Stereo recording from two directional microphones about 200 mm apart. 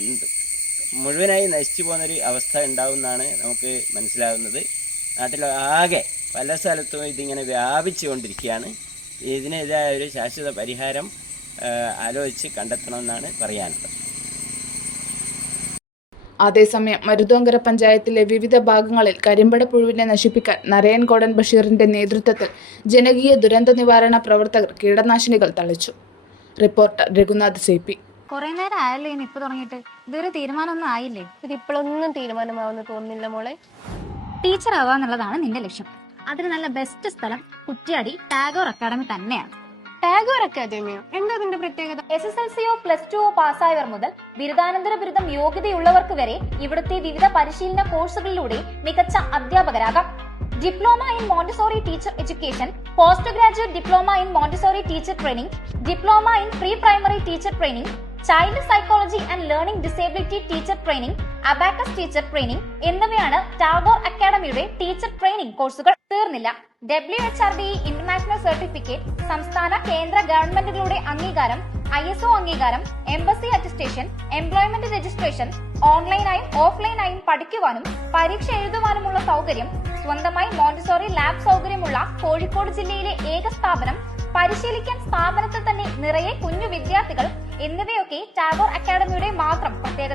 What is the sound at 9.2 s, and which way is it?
Speech, 35° right (ahead or behind).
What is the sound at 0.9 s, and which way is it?
Speech, 25° right (ahead or behind).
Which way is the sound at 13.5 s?
30° right (ahead or behind).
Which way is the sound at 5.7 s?
35° right (ahead or behind).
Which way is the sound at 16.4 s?
45° left (ahead or behind).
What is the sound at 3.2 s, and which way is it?
Speech, 30° right (ahead or behind).